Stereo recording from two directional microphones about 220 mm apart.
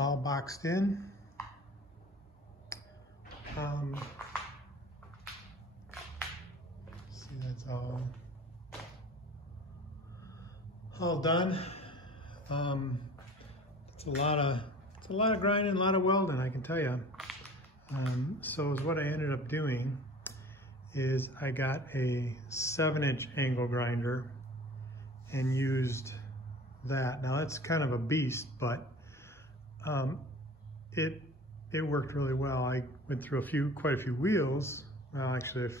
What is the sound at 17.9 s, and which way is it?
Speech, 10° left (ahead or behind).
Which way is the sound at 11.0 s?
15° left (ahead or behind).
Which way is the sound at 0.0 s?
15° left (ahead or behind).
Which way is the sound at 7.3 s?
15° left (ahead or behind).